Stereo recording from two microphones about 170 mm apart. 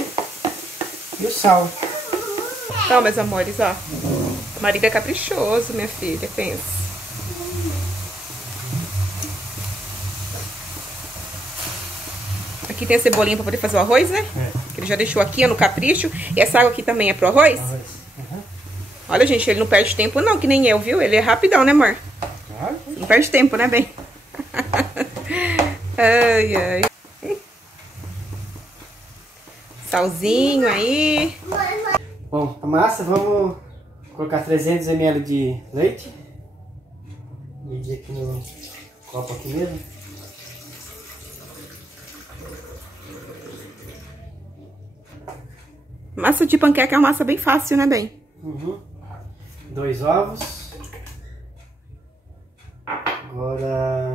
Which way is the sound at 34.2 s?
20° right (ahead or behind).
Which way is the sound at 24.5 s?
10° right (ahead or behind).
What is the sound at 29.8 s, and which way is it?
A woman's voice, centre (ahead or behind).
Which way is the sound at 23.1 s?
15° right (ahead or behind).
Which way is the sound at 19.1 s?
5° right (ahead or behind).